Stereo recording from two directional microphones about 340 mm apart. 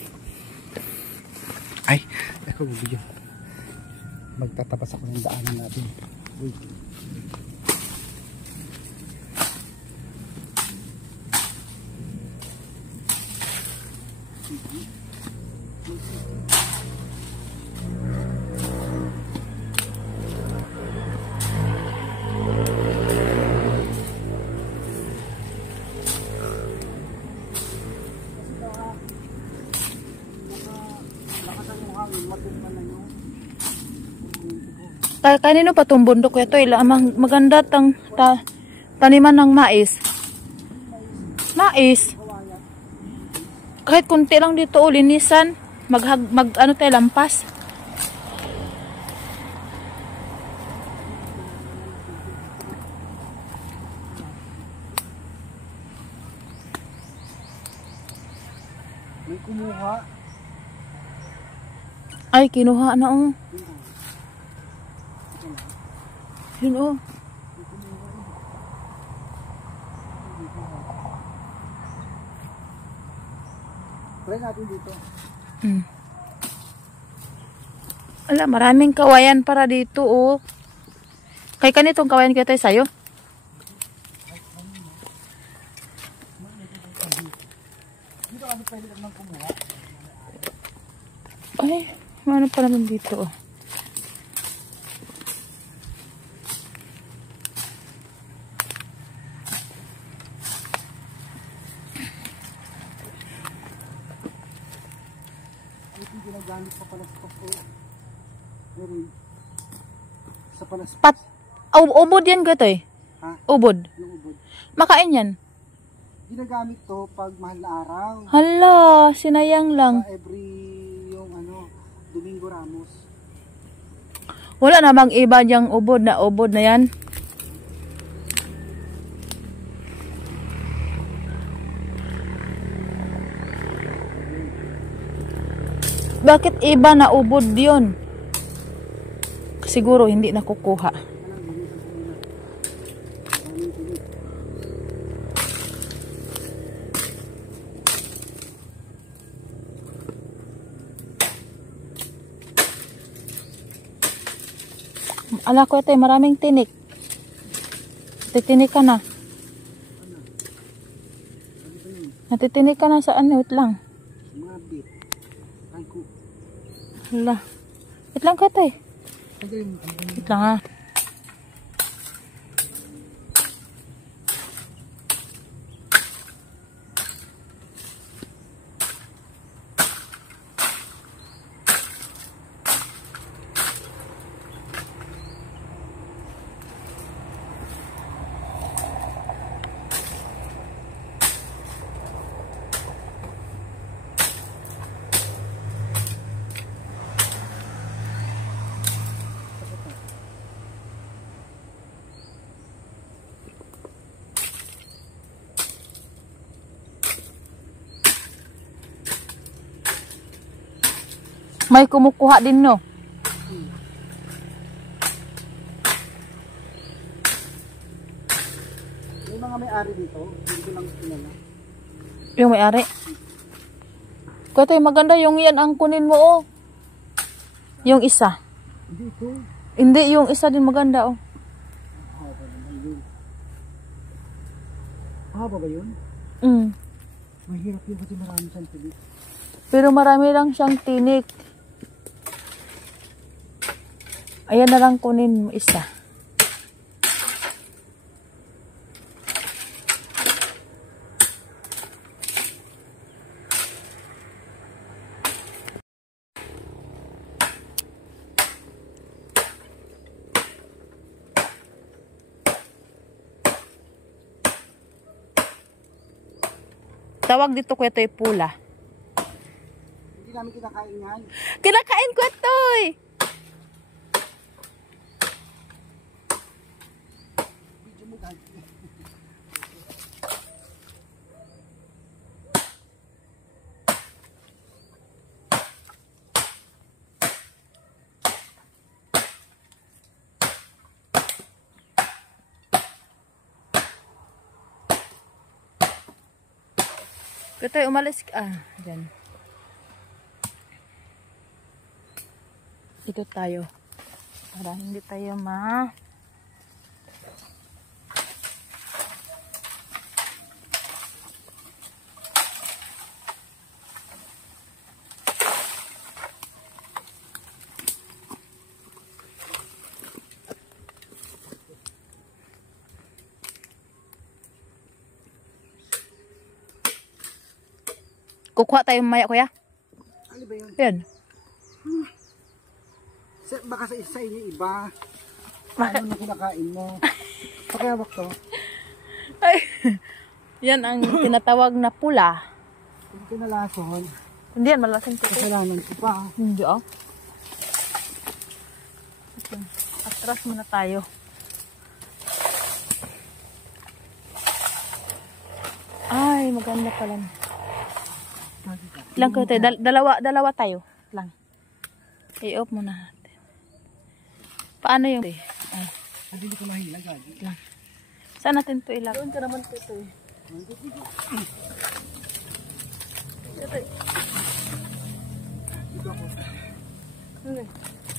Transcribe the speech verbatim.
Ay, ako bubigyan. Magtatapas ako ng daanan natin. Uy. Kaya kanino pa itong bundok ito? Ila, maganda tang ta, taniman ng mais. Mais. Kahit kunti lang dito ulinisan, mag, mag ano tayo lampas. May kumuha. Ay, kinuha na oh. Yun oh. Try natin dito. Hmm. Ala, maraming kawayan para dito oh. Kay kanitong kawayan kita sa'yo? Dito kasi pwede naman kumuha. Ay, ano pa naman dito oh. Ginagamit sa palaspas o meron sa palaspas. Pat, oh, ubod yan gato eh. Ha? Ubod. Yung ubod. Makain yan. Ginagamit to pag mahal na araw. Hala, sinayang lang. Sa every yung ano, Domingo Ramos. Wala namang iba diyang ubod na ubod na yan. Bakit iba na ubod yun? Siguro hindi nakukuha. Ala ko ito, maraming tinik. Titinik ka na. Natitinik ka na sa ano, wait lang. Hala. Wait lang ka tayo. Wait lang ha. May kumukuha din, no? Yung mga may-ari dito, dito lang pinala. Yung may-ari? Katay, maganda yung yan ang kunin mo, oh. Yung isa. Hindi ito. Hindi, yung isa din maganda, oh. Haba naman yun. Haba ba yun? Mm. Mahirap yun kasi marami siyang tinik. Pero marami lang siyang tinik. Ayan na lang kunin mo isa. Tawag dito ko ito ay pula. Hindi namin kinakain yan. Kinakain ko ito eh. Ito ay umalis. Ah, dyan. Ito tayo. Para hindi tayo ma... Kukuha tayo maya, kuya. Ano ba yun? Yan. Hmm. Baka sa isa yung iba. Ano na kinakain mo? Pakayawak to. Ay, yan ang tinatawag na pula. Hindi kinalason. Hindi yan, malason ko. Kasalanan ko pa. Hindi, oh. Atras muna tayo. Ay, maganda pala. Lang ko tayo. Dal dalawa, dalawa tayo. Lang. I-off muna natin. Paano yung... Ay. Hindi ko mahilang. Lang. Saan natin ito ilagay? Doon ka naman ito ito eh. Ito eh. Ito ako. Ano eh.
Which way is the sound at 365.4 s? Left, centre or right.
Right.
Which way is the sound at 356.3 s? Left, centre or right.
Centre.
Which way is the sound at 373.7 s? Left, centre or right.
Centre.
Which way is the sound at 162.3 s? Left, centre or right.
Centre.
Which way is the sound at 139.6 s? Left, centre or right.
Centre.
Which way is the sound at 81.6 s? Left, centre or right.
Centre.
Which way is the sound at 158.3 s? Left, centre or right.
Centre.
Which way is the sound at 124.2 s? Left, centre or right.
Centre.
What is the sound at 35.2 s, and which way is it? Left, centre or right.
Speech, centre.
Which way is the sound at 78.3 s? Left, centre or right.
Centre.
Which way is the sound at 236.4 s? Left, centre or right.
Centre.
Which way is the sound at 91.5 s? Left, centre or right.
Centre.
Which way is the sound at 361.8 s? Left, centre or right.
Centre.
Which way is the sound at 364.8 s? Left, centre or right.
Centre.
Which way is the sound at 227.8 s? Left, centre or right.
Centre.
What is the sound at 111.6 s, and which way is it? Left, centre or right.
A woman's voice, centre.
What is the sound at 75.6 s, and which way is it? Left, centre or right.
Speech, centre.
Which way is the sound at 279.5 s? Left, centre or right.
Centre.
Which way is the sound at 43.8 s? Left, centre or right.
Centre.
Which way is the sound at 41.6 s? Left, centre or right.
Centre.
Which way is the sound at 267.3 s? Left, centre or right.
Centre.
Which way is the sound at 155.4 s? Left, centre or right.
Centre.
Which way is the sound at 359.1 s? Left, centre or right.
Centre.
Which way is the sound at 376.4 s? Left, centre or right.
Centre.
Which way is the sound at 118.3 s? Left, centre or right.
Centre.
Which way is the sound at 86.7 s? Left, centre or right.
Centre.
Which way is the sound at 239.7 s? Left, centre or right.
Centre.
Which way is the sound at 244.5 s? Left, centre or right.
Centre.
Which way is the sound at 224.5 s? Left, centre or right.
Centre.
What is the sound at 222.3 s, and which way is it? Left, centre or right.
Speech, centre.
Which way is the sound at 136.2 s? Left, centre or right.
Centre.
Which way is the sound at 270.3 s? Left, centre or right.
Centre.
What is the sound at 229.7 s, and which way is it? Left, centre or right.
Speech, centre.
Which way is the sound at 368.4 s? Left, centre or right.
Centre.